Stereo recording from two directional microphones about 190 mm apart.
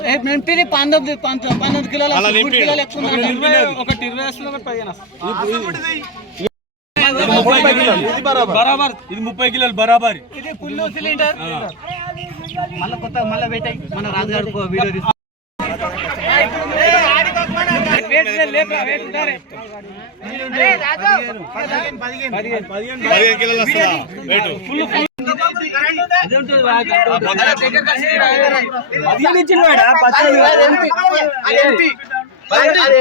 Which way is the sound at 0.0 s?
55° left (ahead or behind).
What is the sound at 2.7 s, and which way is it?
A man's voice, 60° left (ahead or behind).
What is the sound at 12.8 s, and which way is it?
A man's voice, 40° left (ahead or behind).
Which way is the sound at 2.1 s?
40° left (ahead or behind).